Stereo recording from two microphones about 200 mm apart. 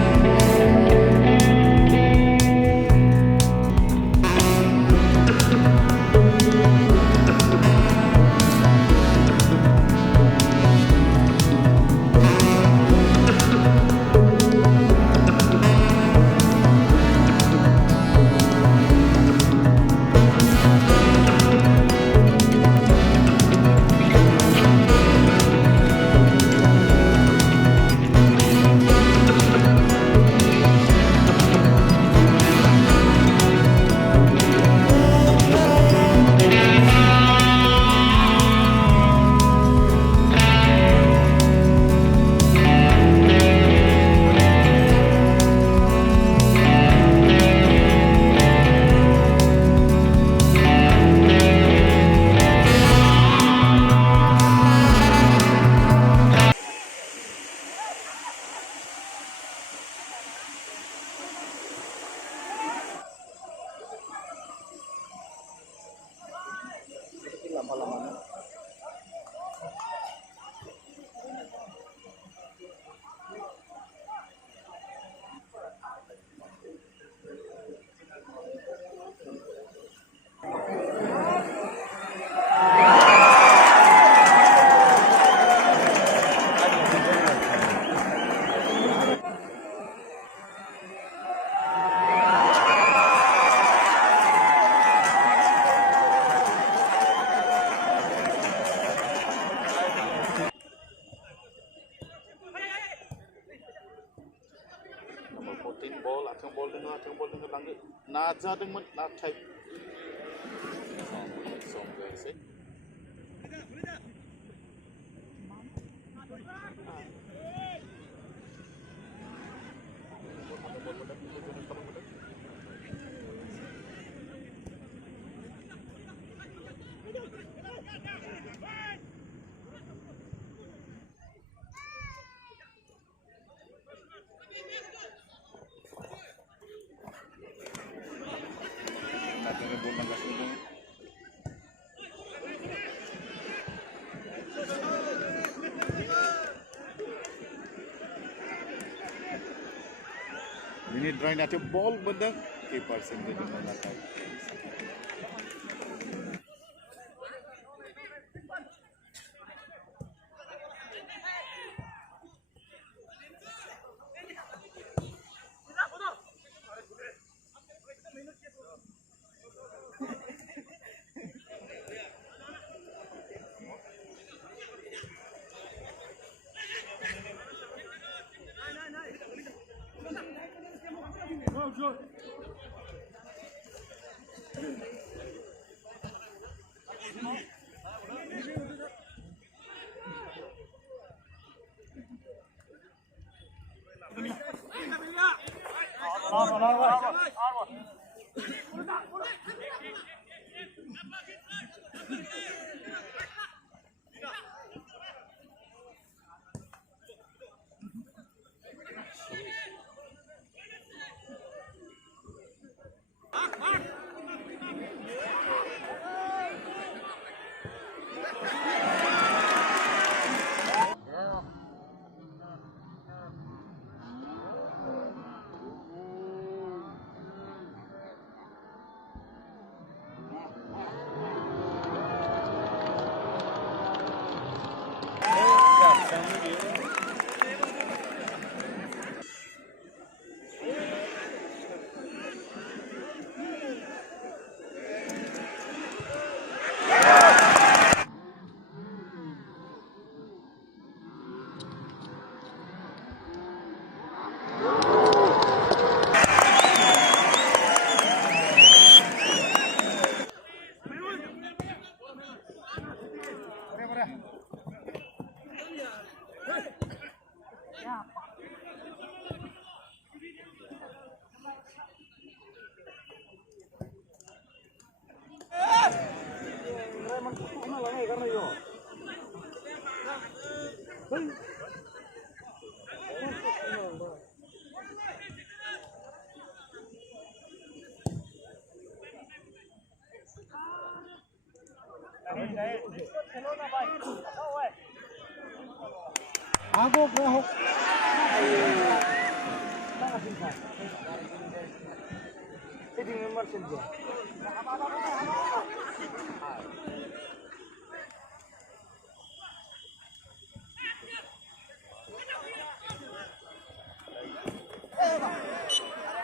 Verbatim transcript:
Halaman. Ball, atau ball dengan atau ball dengan langit. Naza dengan latai. Song guys, eh. Ini dry nanti ball benda keeper sendiri dengan latai. Aku berhok. Ini nomor sembilan.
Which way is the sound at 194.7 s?
15° right (ahead or behind).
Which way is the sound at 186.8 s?
40° right (ahead or behind).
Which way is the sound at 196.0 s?
5° right (ahead or behind).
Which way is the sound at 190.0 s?
30° right (ahead or behind).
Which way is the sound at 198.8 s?
20° right (ahead or behind).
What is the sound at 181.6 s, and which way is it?
Speech, 30° right (ahead or behind).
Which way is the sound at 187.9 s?
40° right (ahead or behind).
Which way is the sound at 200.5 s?
5° left (ahead or behind).